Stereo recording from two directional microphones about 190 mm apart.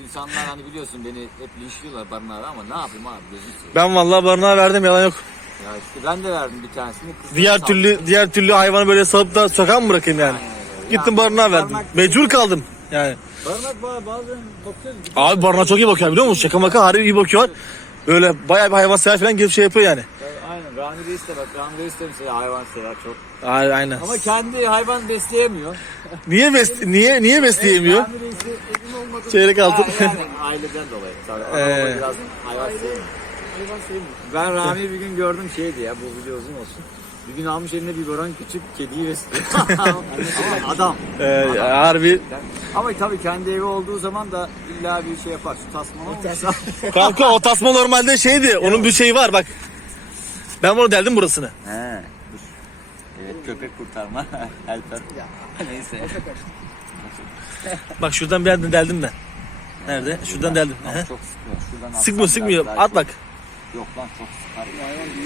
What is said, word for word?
İnsanlar hani biliyorsun beni hep linçliyorlar barınağa ama ne yapayım abi gözünü seveyim. Ben vallahi barınağa verdim, yalan yok. Ya işte ben de verdim bir tanesini. Diğer türlü saldım. Diğer türlü hayvanı böyle salıp da sokağa mı bırakayım yani? yani Gittim yani, barınağa verdim. Barınak... Mecbur kaldım yani. Barınak bazen bakıyoruz. Abi barınağa çok iyi bakıyor biliyor musun? Şaka maka harbi iyi bakıyor. Böyle bayağı bir hayvan sever falan gelip şey yapıyor yani. Aynen. Rami Reis de bak. Rami Reis de mesela hayvan sever çok. Aynen. Ama kendi hayvan besleyemiyor. Niye bes niye niye besleyemiyor? Rami Reis'i evin olmadığı. Çeyrek altın. Yani aileden dolayı. Tabii. Ee. Biraz hayvan sevmiyor. Hayvan sevmiyor. Ben Rami'yi bir gün gördüm şeydi ya, bu video uzun olsun. Bir gün almış eline bir boran küçük kediyi besliyor. Adam. Ee, Adam. Harbi. Ama tabii kendi evi olduğu zaman da illa bir şey yapar. Şu tasma olmasa. Kanka o tasma normalde şeydi. Onun bir şeyi var bak. Ben bunu deldim burasını. He. Evet, köpek kurtarma. Helper. Neyse. Bak şuradan bir yerden deldim ben. Nerede? Şuradan deldim. Çok sıkmıyor. Şuradan sıkmıyor sıkmıyor. At bak. Yok lan çok sıkar.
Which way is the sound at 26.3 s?
15° right (ahead or behind).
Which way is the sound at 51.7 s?
15° left (ahead or behind).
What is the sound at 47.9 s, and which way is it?
Speech, 20° right (ahead or behind).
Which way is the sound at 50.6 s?
Centre (ahead or behind).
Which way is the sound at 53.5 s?
Centre (ahead or behind).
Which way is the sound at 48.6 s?
Centre (ahead or behind).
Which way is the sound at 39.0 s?
15° right (ahead or behind).